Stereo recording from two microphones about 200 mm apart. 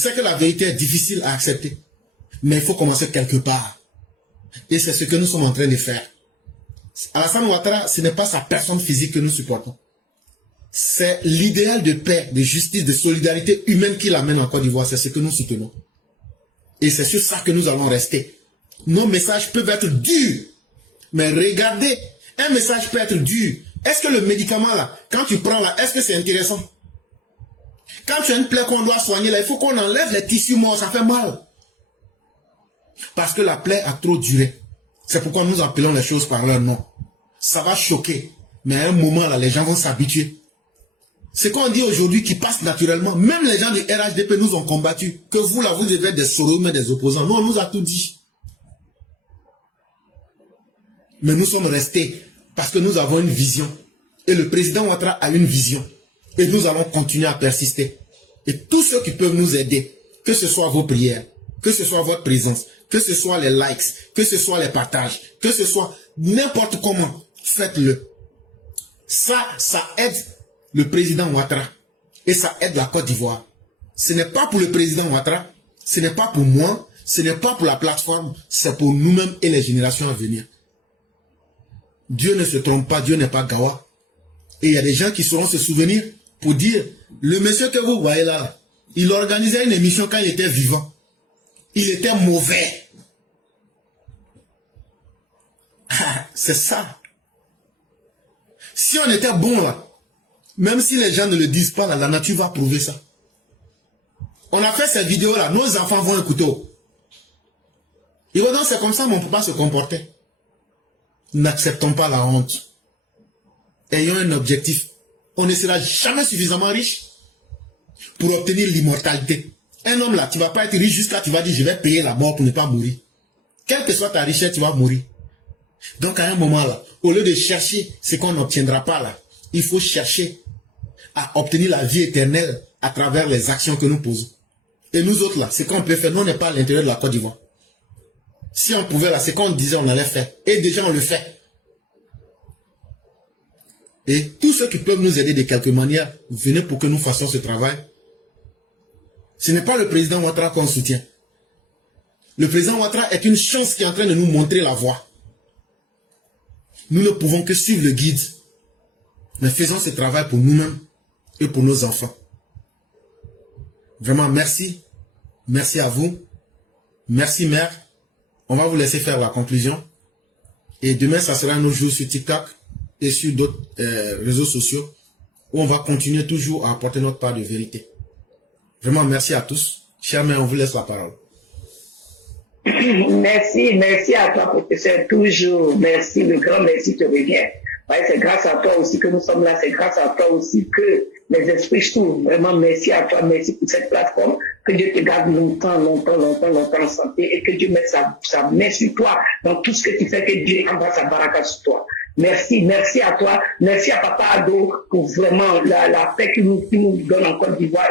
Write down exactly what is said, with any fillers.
C'est que la vérité est difficile à accepter. Mais il faut commencer quelque part. Et c'est ce que nous sommes en train de faire. Alassane Ouattara, ce n'est pas sa personne physique que nous supportons. C'est l'idéal de paix, de justice, de solidarité humaine qui l'amène en Côte d'Ivoire. C'est ce que nous soutenons. Et c'est sur ça que nous allons rester. Nos messages peuvent être durs. Mais regardez, un message peut être dur. Est-ce que le médicament là, quand tu prends là, est-ce que c'est intéressant? Quand tu as une plaie qu'on doit soigner là, il faut qu'on enlève les tissus morts, ça fait mal. Parce que la plaie a trop duré. C'est pourquoi nous appelons les choses par leur nom. Ça va choquer. Mais à un moment là, les gens vont s'habituer. Ce qu'on dit aujourd'hui qui passe naturellement, même les gens du R H D P nous ont combattu. Que vous là, vous devez être des sorums et des opposants. Nous, on nous a tout dit. Mais nous sommes restés parce que nous avons une vision. Et le président Ouattara a une vision. Et nous allons continuer à persister. Et tous ceux qui peuvent nous aider, que ce soit vos prières, que ce soit votre présence, que ce soit les likes, que ce soit les partages, que ce soit n'importe comment, faites-le. Ça, ça aide le président Ouattara. Et ça aide la Côte d'Ivoire. Ce n'est pas pour le président Ouattara, ce n'est pas pour moi, ce n'est pas pour la plateforme, c'est pour nous-mêmes et les générations à venir. Dieu ne se trompe pas, Dieu n'est pas Gawa. Et il y a des gens qui sauront se souvenir pour dire, le monsieur que vous voyez là, il organisait une émission quand il était vivant. Il était mauvais. C'est ça. Si on était bon là, même si les gens ne le disent pas, là, la nature va prouver ça. On a fait cette vidéo là, nos enfants vont écouter. Et donc c'est comme ça qu'on ne peut pas se comporter. N'acceptons pas la honte. Ayons un objectif. On ne sera jamais suffisamment riche pour obtenir l'immortalité. Un homme là, tu ne vas pas être riche jusqu'à tu vas dire je vais payer la mort pour ne pas mourir. Quelle que soit ta richesse, tu vas mourir. Donc à un moment là, au lieu de chercher ce qu'on n'obtiendra pas là, il faut chercher à obtenir la vie éternelle à travers les actions que nous posons. Et nous autres là, ce qu'on peut faire, nous on n'est pas à l'intérieur de la Côte d'Ivoire. Si on pouvait là, ce qu'on disait on allait faire. Et déjà on le fait. Et tous ceux qui peuvent nous aider de quelque manière, venez pour que nous fassions ce travail. Ce n'est pas le président Ouattara qu'on soutient. Le président Ouattara est une chance qui est en train de nous montrer la voie. Nous ne pouvons que suivre le guide. Mais faisons ce travail pour nous-mêmes et pour nos enfants. Vraiment, merci. Merci à vous. Merci, mère. On va vous laisser faire la conclusion. Et demain, ça sera un autre jour sur TikTok et sur d'autres euh, réseaux sociaux où on va continuer toujours à apporter notre part de vérité. Vraiment, merci à tous. Chers mères, on vous laisse la parole. Merci, merci à toi, professeur, toujours. Merci, le grand merci te revient. Ouais, c'est grâce à toi aussi que nous sommes là, c'est grâce à toi aussi que les esprits s'ouvrent. Vraiment, merci à toi, merci pour cette plateforme. Que Dieu te garde longtemps, longtemps, longtemps, longtemps en santé et que Dieu mette sa, sa main sur toi dans tout ce que tu fais, que Dieu envoie sa baraka sur toi. Merci, merci à toi, merci à Papa Ado pour vraiment la, la paix qu'il nous, qu'il nous donne en Côte d'Ivoire.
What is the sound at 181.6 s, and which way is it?
Hiss, centre (ahead or behind).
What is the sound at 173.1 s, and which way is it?
Speech, 50° right (ahead or behind).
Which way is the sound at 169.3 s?
Centre (ahead or behind).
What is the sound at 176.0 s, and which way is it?
Speech, 35° right (ahead or behind).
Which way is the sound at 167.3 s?
50° right (ahead or behind).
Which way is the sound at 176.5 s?
50° right (ahead or behind).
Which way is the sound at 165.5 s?
50° right (ahead or behind).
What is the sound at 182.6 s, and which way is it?
Speech, 55° left (ahead or behind).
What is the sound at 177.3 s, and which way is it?
Speech, centre (ahead or behind).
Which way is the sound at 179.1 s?
Centre (ahead or behind).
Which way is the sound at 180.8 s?
45° right (ahead or behind).